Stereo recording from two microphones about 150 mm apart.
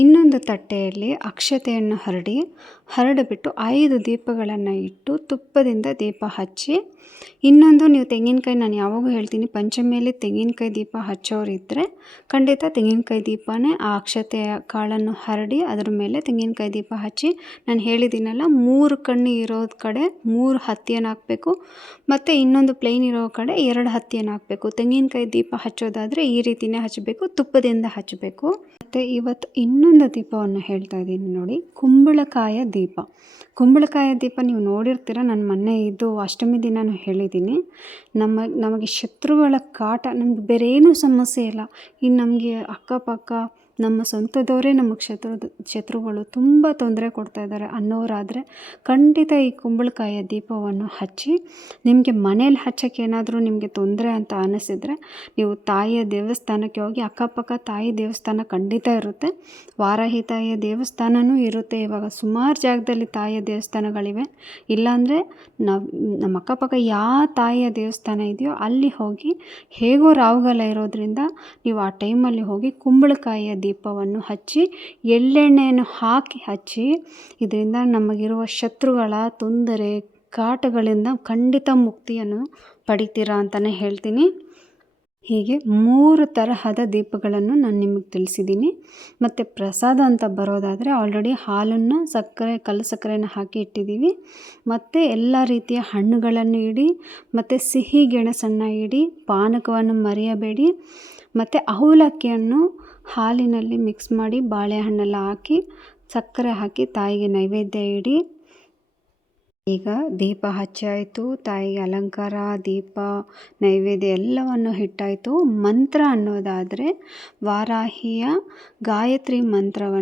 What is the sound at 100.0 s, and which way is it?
Speech, 5° right (ahead or behind).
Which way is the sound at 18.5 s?
15° right (ahead or behind).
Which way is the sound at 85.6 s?
15° right (ahead or behind).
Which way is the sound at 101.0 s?
25° right (ahead or behind).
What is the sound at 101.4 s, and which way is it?
A woman's voice, 5° right (ahead or behind).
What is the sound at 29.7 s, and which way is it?
Speech, 15° right (ahead or behind).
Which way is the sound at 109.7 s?
10° left (ahead or behind).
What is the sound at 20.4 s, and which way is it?
A woman's voice, 5° left (ahead or behind).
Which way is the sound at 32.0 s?
10° right (ahead or behind).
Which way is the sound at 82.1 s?
5° left (ahead or behind).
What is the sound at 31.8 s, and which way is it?
Speech, 30° right (ahead or behind).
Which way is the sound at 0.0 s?
10° left (ahead or behind).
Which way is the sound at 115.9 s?
5° right (ahead or behind).